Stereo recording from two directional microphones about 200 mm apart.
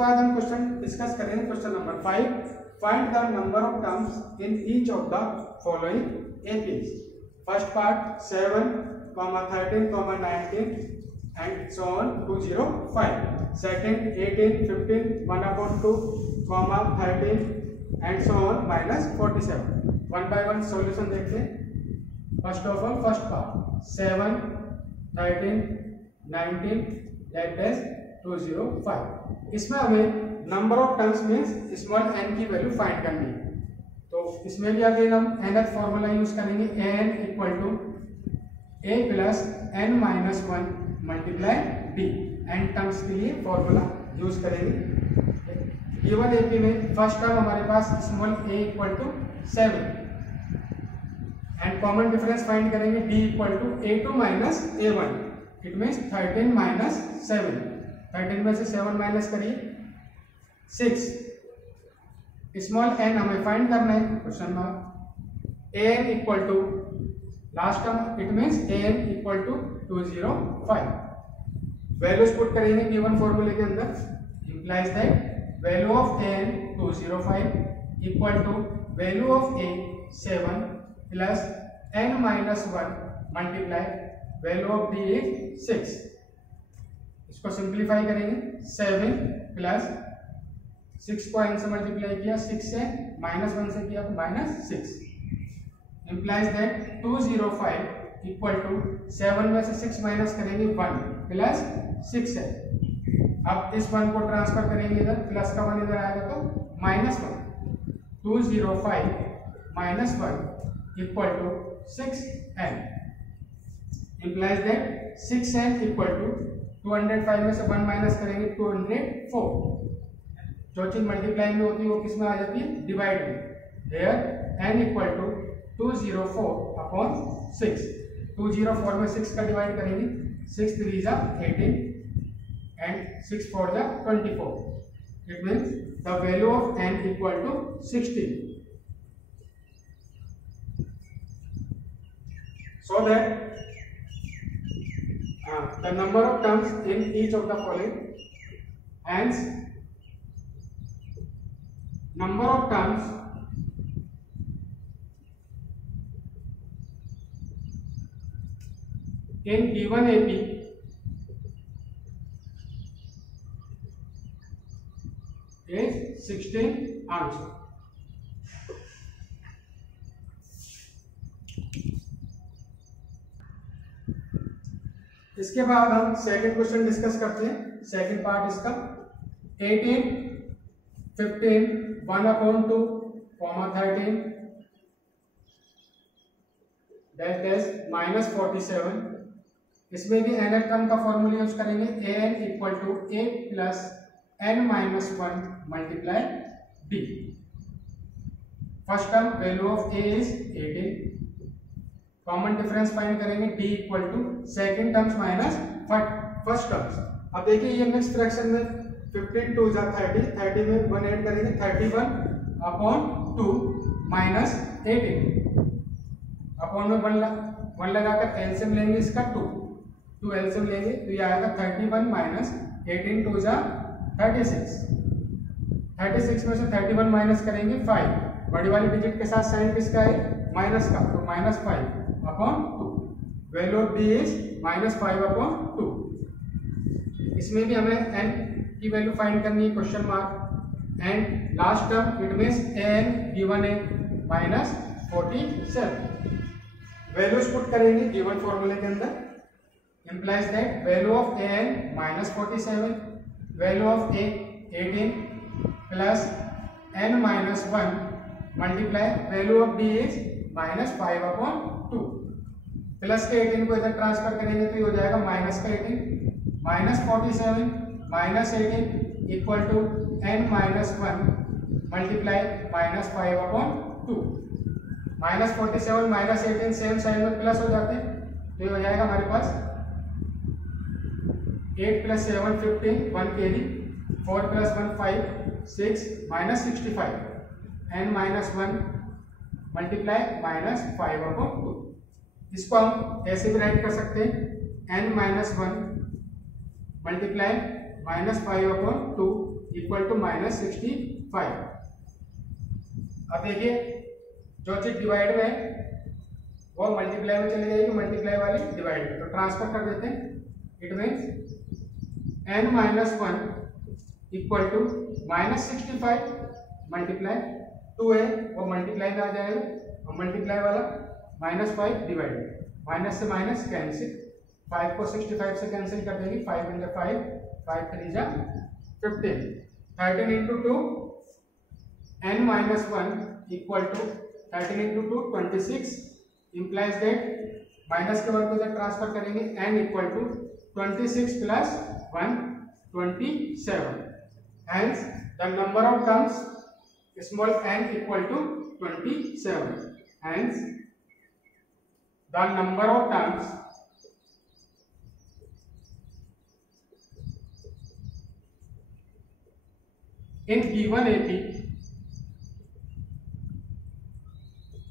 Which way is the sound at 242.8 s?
5° right (ahead or behind).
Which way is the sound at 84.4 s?
5° left (ahead or behind).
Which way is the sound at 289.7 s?
10° left (ahead or behind).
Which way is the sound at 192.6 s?
15° left (ahead or behind).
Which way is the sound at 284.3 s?
10° left (ahead or behind).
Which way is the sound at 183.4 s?
15° left (ahead or behind).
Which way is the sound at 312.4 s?
Centre (ahead or behind).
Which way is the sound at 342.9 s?
Centre (ahead or behind).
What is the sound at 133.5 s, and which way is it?
A man's voice, centre (ahead or behind).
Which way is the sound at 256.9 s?
10° left (ahead or behind).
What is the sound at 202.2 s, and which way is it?
A woman's voice, 15° left (ahead or behind).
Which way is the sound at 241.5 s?
10° left (ahead or behind).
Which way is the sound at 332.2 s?
10° left (ahead or behind).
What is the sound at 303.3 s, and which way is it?
A man's voice, 10° left (ahead or behind).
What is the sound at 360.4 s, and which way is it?
A man's voice, centre (ahead or behind).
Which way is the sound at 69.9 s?
Centre (ahead or behind).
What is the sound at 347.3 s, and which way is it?
A man's voice, 10° left (ahead or behind).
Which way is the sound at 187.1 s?
15° left (ahead or behind).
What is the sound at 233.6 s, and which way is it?
A man's voice, 10° left (ahead or behind).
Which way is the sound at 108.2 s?
5° left (ahead or behind).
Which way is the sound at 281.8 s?
10° left (ahead or behind).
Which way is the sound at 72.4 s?
15° left (ahead or behind).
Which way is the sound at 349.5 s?
10° left (ahead or behind).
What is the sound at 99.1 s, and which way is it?
A woman's voice, 10° left (ahead or behind).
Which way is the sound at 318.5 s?
Centre (ahead or behind).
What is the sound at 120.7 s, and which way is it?
A man's voice, 10° left (ahead or behind).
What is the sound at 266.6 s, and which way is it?
A woman's voice, 15° left (ahead or behind).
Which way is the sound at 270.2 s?
15° left (ahead or behind).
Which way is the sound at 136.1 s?
10° left (ahead or behind).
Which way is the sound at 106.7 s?
5° left (ahead or behind).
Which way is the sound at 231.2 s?
5° left (ahead or behind).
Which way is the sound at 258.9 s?
10° left (ahead or behind).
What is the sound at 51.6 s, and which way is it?
A woman's voice, 15° left (ahead or behind).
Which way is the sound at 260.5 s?
5° left (ahead or behind).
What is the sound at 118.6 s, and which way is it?
A man's voice, 5° left (ahead or behind).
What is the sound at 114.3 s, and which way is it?
A man's voice, 10° left (ahead or behind).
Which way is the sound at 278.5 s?
15° left (ahead or behind).